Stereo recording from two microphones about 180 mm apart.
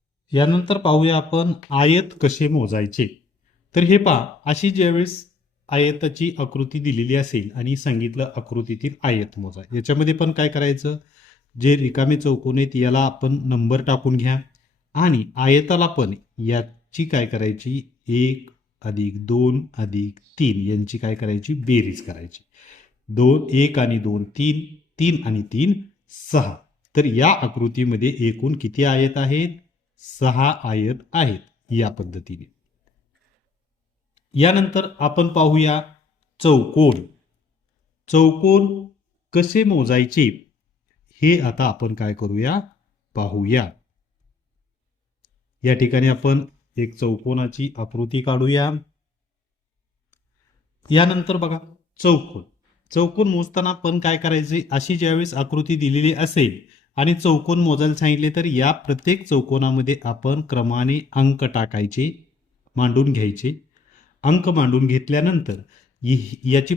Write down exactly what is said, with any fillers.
यानंतर पाहूया आपण आयत कसे मोजायचे. तर हे पहा, अशी ज्यावेळेस आयताची आकृती दिलेली असेल आणि सांगितलं आकृतीतील आयत मोजा, याच्यामध्ये पण काय करायचं, जे रिकामे चौकोन आहेत याला आपण नंबर टाकून घ्या आणि आयताला पण याची काय करायची, एक अधिक दोन अधिक तीन यांची काय करायची, बेरीज करायची. दोन एक आणि दोन तीन, तीन आणि तीन सहा. तर या आकृतीमध्ये एकूण किती आयत आहेत, सहा आयत आहेत. या पद्धतीने यानंतर आपण पाहूया चौकोन. चौकोन कसे मोजायचे हे आता आपण काय करूया, पाहूया. या ठिकाणी आपण एक चौकोनाची आकृती काढूया. यानंतर बघा, चौकोन चौकोन मोजताना पण काय करायचे, अशी ज्यावेळेस आकृती दिलेली असेल आणि चौकोन मोजायला सांगितले तर या प्रत्येक चौकोनामध्ये आपण क्रमाने अंक टाकायचे, मांडून घ्यायचे. अंक मांडून घेतल्यानंतर याची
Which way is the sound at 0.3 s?
25° left (ahead or behind).